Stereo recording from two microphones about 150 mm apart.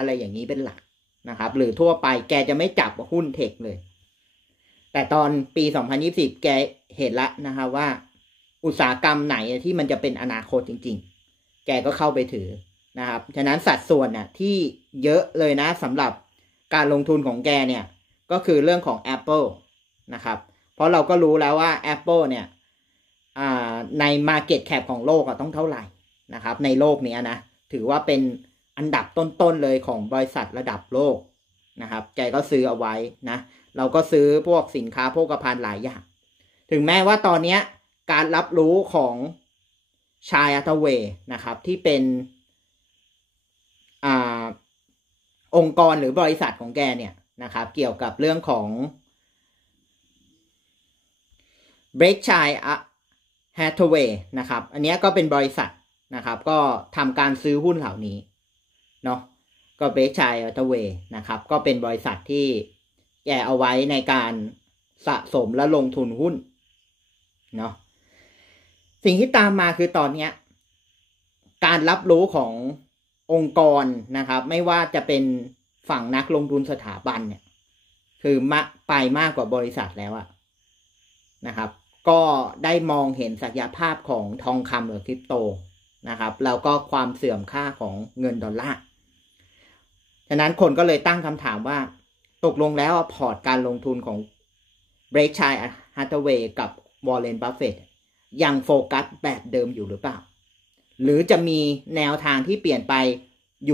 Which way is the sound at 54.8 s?
5° right (ahead or behind).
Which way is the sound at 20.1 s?
35° right (ahead or behind).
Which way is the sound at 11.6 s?
5° right (ahead or behind).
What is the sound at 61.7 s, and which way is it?
Speech, 10° right (ahead or behind).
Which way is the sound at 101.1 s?
45° right (ahead or behind).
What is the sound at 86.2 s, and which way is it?
Speech, 5° right (ahead or behind).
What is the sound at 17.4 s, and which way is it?
Speech, 40° right (ahead or behind).